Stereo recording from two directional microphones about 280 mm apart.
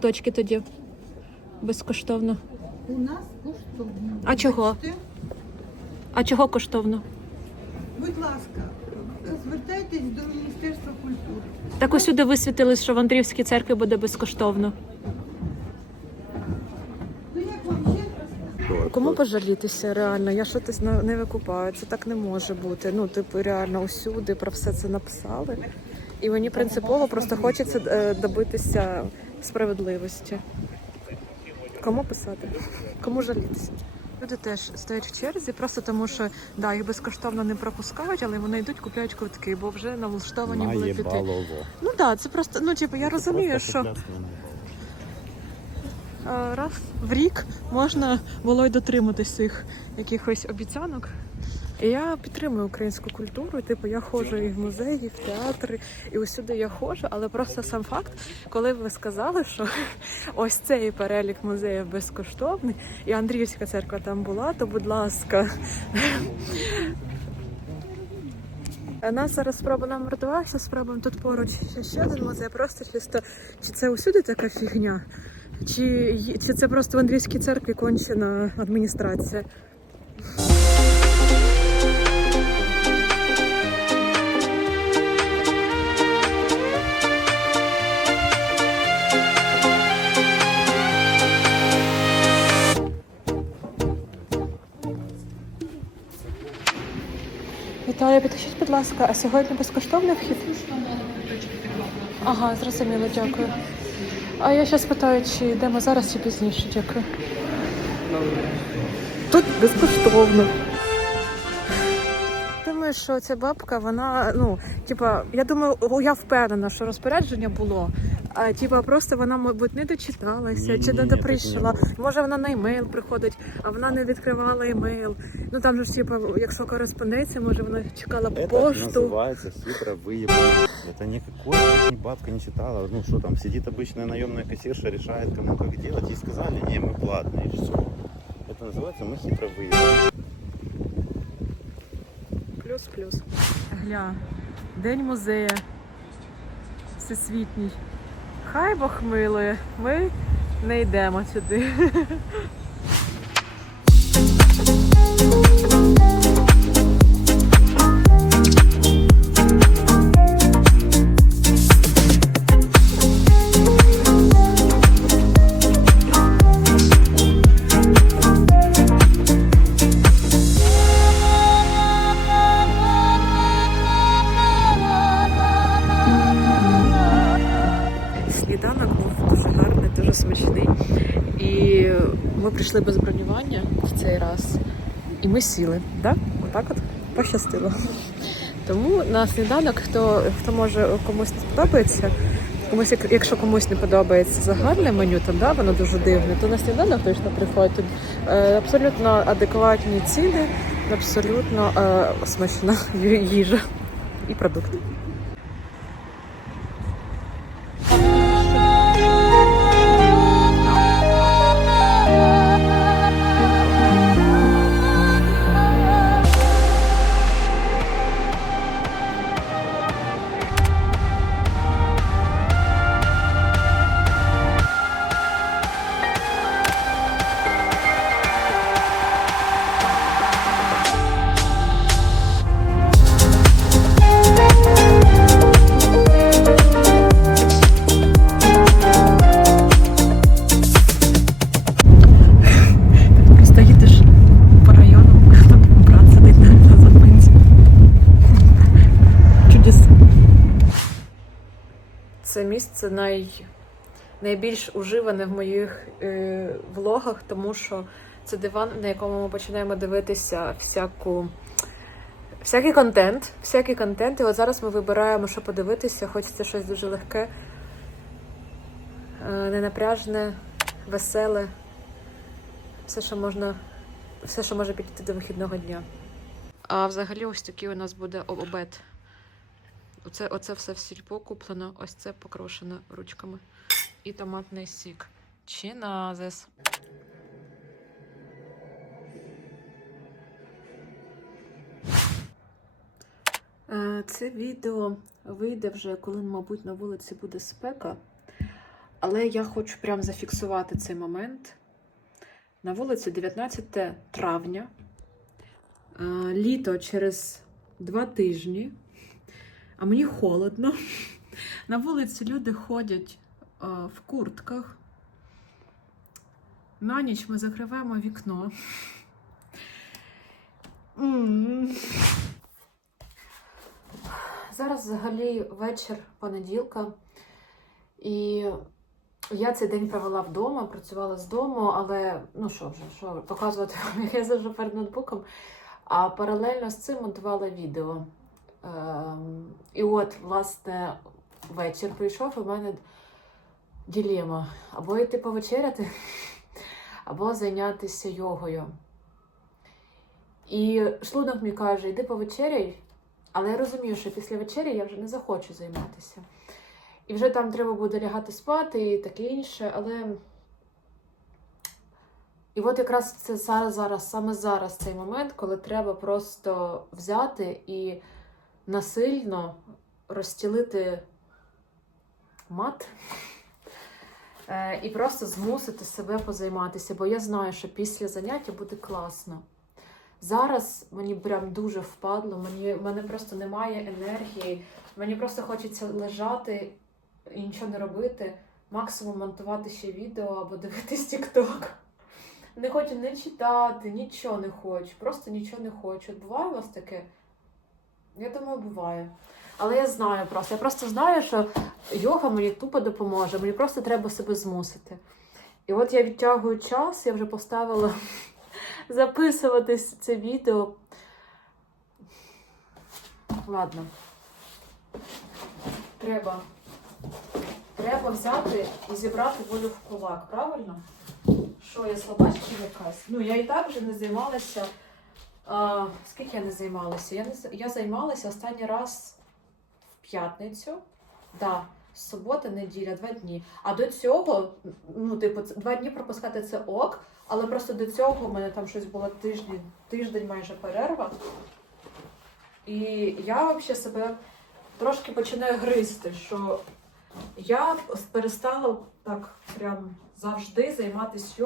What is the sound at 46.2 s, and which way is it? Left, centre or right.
Speech, centre.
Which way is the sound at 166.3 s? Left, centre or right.
Centre.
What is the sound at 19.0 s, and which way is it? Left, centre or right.
Speech, centre.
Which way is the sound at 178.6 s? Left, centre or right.
Centre.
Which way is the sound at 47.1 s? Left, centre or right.
Centre.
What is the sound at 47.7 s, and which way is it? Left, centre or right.
Speech, centre.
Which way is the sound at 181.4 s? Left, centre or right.
Centre.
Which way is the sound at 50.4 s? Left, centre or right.
Centre.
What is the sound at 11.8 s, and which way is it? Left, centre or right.
Speech, centre.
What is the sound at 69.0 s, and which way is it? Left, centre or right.
Speech, centre.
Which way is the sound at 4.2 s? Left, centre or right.
Centre.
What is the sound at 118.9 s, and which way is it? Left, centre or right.
Speech, centre.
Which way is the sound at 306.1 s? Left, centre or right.
Centre.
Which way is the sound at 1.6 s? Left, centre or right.
Centre.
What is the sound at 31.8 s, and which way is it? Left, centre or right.
Speech, centre.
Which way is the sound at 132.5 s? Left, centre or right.
Centre.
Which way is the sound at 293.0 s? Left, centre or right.
Centre.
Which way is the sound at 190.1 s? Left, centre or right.
Centre.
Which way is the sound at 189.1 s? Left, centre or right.
Centre.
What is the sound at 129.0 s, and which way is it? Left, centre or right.
Speech, centre.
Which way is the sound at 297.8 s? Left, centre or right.
Centre.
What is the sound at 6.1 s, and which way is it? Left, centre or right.
Speech, centre.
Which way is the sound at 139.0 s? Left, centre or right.
Centre.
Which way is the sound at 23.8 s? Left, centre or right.
Centre.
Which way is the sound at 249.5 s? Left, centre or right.
Centre.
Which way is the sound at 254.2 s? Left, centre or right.
Centre.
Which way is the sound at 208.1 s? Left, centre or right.
Centre.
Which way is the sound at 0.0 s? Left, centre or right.
Centre.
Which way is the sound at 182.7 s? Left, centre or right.
Right.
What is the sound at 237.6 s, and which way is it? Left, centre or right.
Music, centre.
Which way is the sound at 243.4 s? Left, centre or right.
Centre.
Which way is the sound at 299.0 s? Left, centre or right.
Centre.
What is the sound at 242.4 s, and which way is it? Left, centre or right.
Gasp, centre.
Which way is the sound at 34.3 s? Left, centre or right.
Centre.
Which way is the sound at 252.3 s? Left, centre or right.
Centre.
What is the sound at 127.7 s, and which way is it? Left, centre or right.
Speech, centre.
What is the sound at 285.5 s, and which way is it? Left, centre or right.
Speech, centre.